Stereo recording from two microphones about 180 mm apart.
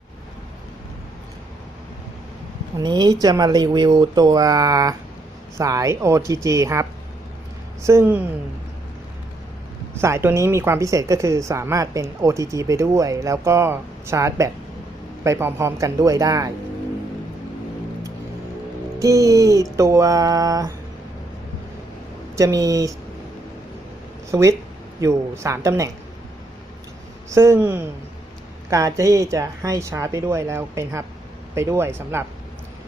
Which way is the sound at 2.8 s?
20° right (ahead or behind).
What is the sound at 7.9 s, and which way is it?
Speech, 15° right (ahead or behind).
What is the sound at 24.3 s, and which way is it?
Speech, 15° right (ahead or behind).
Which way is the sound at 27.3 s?
15° right (ahead or behind).